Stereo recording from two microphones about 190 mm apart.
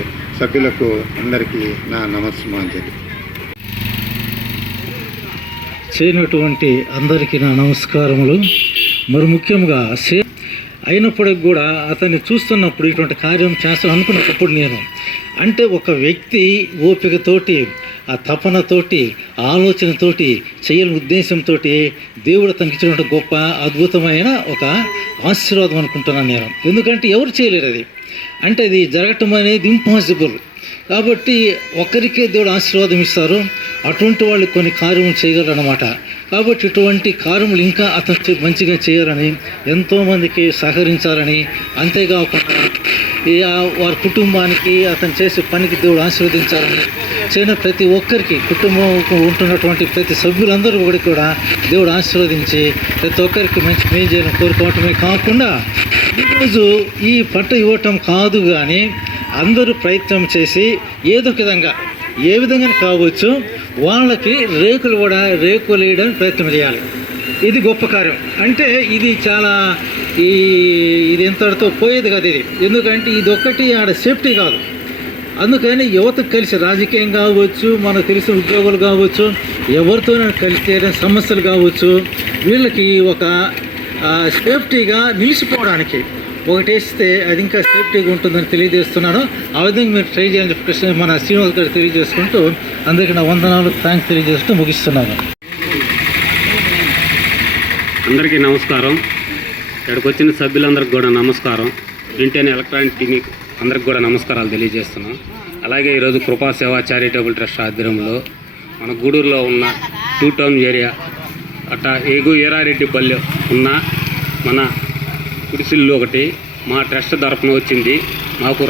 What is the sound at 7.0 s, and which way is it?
A man's voice, 30° right (ahead or behind).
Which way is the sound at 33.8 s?
30° right (ahead or behind).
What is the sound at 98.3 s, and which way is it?
Speech, 15° right (ahead or behind).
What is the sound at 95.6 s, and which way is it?
Vehicle, 65° right (ahead or behind).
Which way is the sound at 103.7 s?
15° right (ahead or behind).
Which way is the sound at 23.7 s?
30° right (ahead or behind).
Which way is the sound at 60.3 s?
30° right (ahead or behind).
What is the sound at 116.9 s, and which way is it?
Speech, 15° right (ahead or behind).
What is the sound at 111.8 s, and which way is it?
Speech, 10° right (ahead or behind).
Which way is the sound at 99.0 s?
65° right (ahead or behind).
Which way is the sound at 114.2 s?
60° right (ahead or behind).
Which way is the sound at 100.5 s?
15° right (ahead or behind).